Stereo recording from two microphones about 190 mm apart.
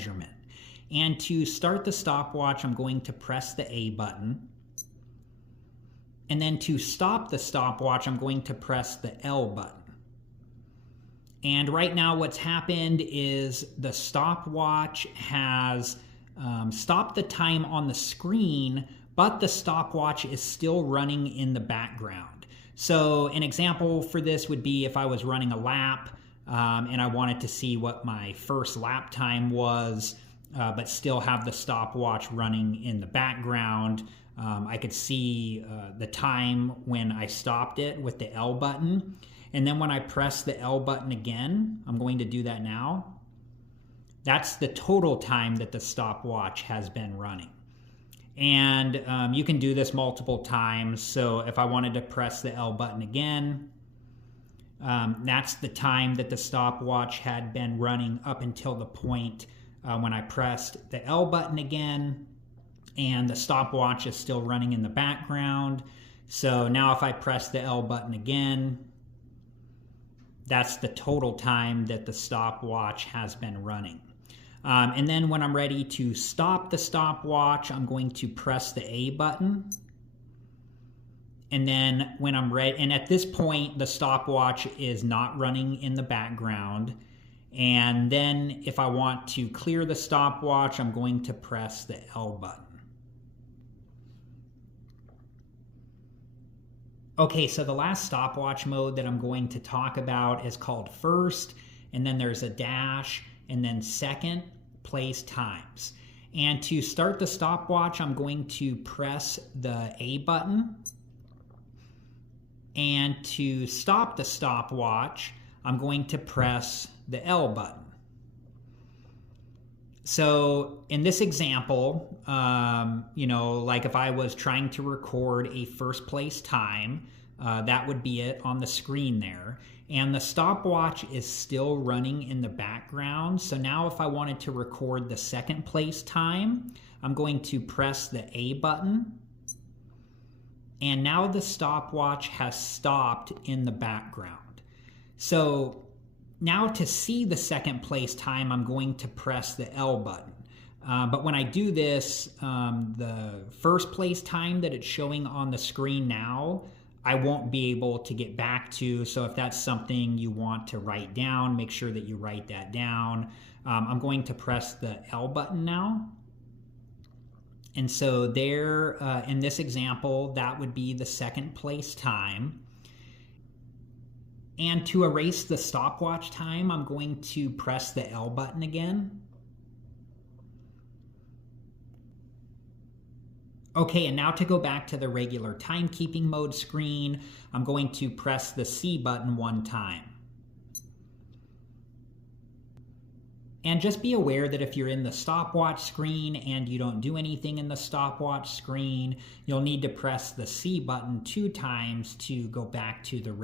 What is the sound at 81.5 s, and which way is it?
Speech, 35° left (ahead or behind).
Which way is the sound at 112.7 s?
35° left (ahead or behind).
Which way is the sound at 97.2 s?
40° left (ahead or behind).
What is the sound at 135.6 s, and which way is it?
Speech, 35° left (ahead or behind).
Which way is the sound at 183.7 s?
35° left (ahead or behind).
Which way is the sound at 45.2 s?
35° left (ahead or behind).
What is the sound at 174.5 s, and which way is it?
Speech, 35° left (ahead or behind).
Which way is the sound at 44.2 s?
30° left (ahead or behind).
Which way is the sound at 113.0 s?
35° left (ahead or behind).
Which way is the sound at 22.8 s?
35° left (ahead or behind).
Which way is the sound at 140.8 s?
35° left (ahead or behind).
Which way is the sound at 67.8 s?
30° left (ahead or behind).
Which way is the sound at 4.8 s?
10° left (ahead or behind).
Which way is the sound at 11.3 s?
30° left (ahead or behind).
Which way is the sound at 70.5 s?
35° left (ahead or behind).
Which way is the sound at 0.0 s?
35° left (ahead or behind).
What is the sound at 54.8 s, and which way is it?
Speech, 35° left (ahead or behind).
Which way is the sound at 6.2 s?
35° left (ahead or behind).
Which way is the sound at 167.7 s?
35° left (ahead or behind).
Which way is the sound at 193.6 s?
30° left (ahead or behind).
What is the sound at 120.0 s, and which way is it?
Speech, 35° left (ahead or behind).